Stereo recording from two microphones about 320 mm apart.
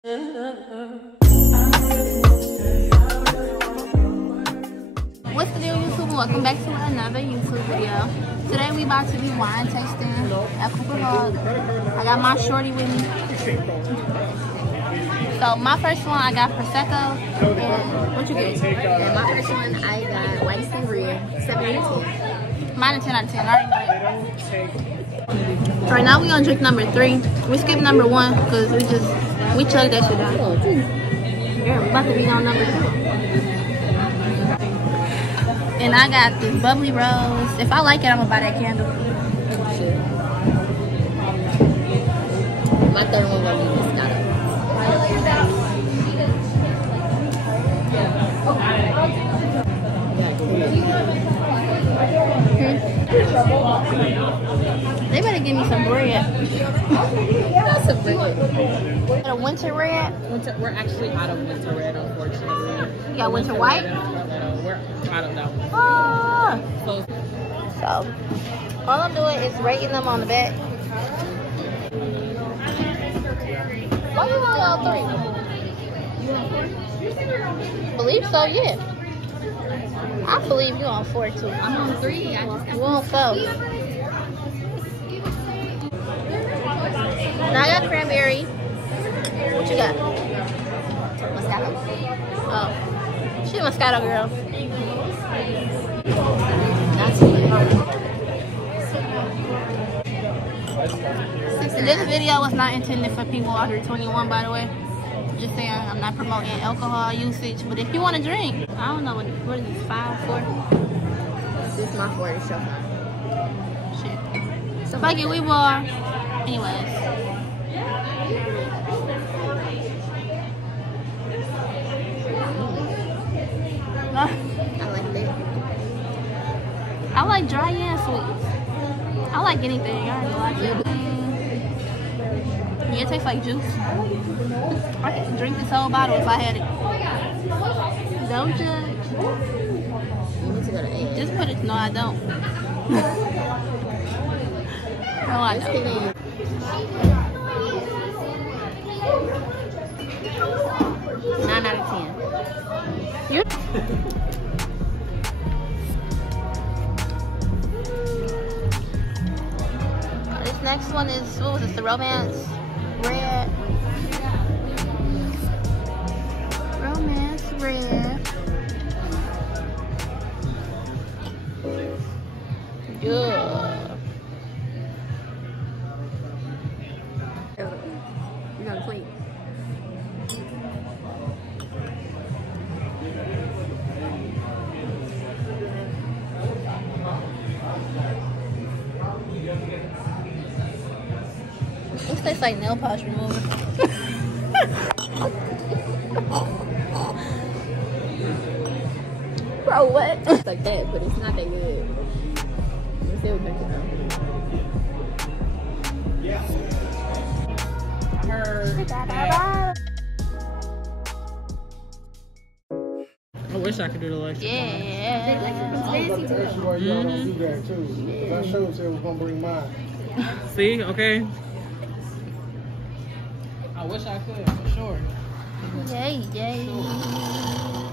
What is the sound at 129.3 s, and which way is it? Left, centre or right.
Speech, centre.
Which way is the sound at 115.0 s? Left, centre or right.
Centre.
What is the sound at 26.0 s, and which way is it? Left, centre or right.
Speech, centre.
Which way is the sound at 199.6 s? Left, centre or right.
Centre.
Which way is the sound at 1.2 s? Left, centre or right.
Centre.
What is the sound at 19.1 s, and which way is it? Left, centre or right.
Speech, centre.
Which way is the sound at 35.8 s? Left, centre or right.
Centre.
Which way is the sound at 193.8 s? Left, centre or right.
Centre.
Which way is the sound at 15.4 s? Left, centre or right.
Centre.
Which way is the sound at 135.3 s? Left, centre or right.
Centre.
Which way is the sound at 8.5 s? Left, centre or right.
Centre.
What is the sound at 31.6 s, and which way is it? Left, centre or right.
A woman's voice, centre.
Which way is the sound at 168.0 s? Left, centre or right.
Centre.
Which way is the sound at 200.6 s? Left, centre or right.
Centre.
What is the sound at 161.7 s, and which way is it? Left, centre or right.
Speech, centre.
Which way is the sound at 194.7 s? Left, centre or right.
Centre.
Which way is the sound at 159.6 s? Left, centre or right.
Centre.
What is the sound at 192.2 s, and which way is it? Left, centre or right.
A woman's voice, centre.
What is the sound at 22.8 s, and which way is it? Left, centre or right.
Speech, centre.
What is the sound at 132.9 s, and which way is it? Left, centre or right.
Speech, centre.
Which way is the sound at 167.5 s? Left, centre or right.
Centre.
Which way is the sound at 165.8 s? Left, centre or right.
Centre.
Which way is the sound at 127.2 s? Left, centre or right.
Centre.